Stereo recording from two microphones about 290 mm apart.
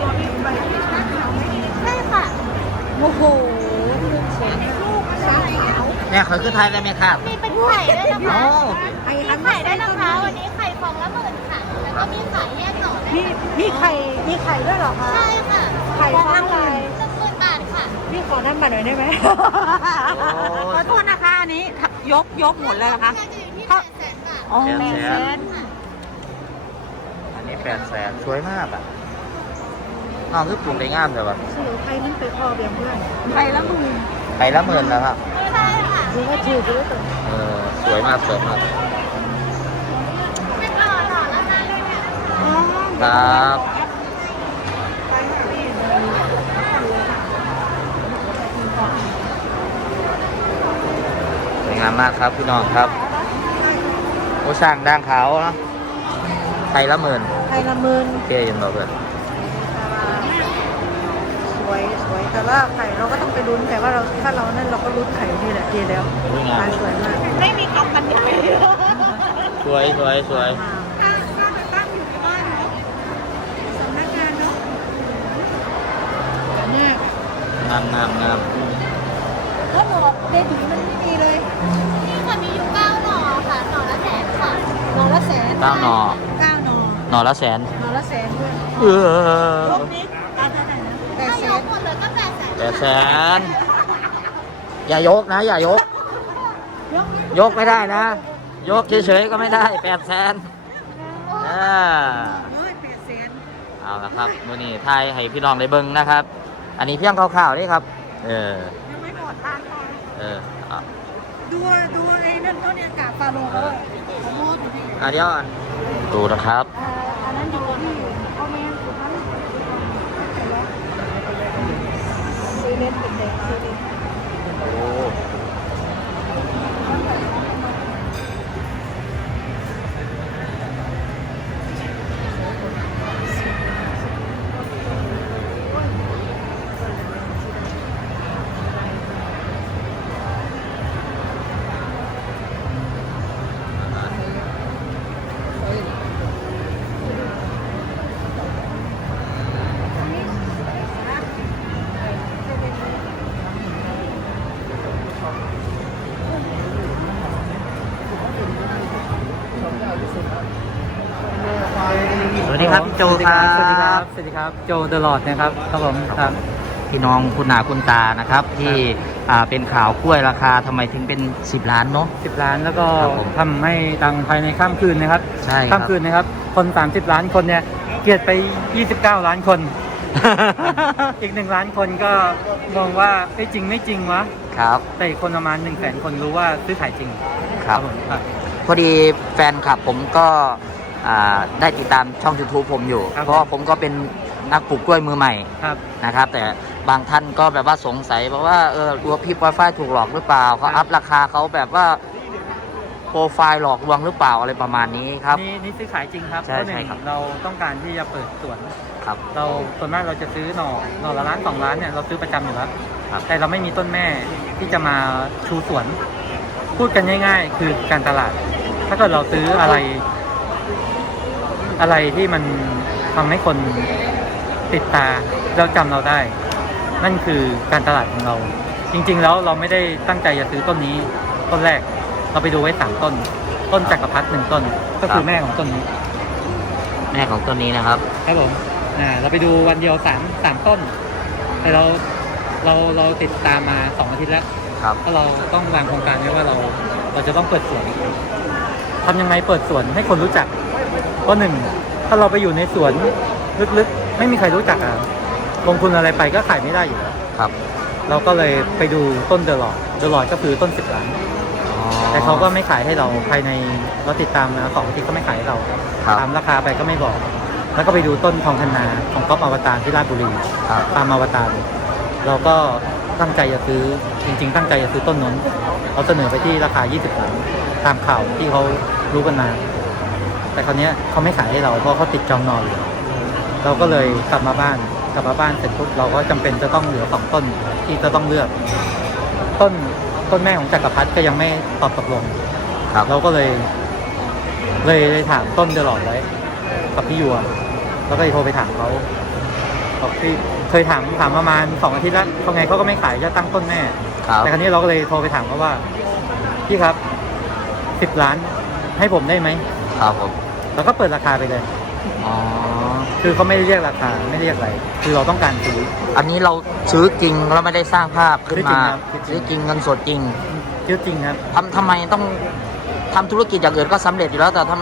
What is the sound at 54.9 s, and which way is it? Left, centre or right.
Speech, centre.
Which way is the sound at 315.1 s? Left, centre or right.
Centre.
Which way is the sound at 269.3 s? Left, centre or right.
Centre.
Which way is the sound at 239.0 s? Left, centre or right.
Left.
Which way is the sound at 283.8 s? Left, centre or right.
Centre.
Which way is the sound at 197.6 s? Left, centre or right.
Centre.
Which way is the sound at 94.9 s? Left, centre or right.
Centre.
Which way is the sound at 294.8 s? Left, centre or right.
Centre.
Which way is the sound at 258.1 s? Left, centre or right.
Centre.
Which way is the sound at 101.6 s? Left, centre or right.
Centre.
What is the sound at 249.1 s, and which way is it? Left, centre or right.
A man's voice, centre.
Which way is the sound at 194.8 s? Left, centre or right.
Centre.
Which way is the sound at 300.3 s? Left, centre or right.
Centre.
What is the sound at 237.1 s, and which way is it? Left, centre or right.
Speech, centre.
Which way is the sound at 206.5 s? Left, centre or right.
Centre.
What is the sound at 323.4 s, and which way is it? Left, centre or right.
Speech, centre.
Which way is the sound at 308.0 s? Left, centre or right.
Centre.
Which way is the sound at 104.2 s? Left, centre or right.
Centre.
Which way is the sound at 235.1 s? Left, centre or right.
Centre.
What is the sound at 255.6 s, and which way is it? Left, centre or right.
Speech, centre.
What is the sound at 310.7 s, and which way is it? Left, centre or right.
Speech, centre.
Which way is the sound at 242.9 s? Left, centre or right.
Left.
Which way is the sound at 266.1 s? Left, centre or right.
Centre.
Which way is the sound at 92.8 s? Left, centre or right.
Centre.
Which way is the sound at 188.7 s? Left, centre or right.
Centre.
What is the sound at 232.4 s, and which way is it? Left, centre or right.
Speech, centre.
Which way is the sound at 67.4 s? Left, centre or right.
Right.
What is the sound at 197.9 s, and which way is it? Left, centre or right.
Speech, centre.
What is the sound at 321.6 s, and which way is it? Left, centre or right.
Speech, centre.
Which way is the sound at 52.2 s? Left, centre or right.
Centre.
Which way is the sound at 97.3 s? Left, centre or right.
Centre.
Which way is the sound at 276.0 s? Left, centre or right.
Centre.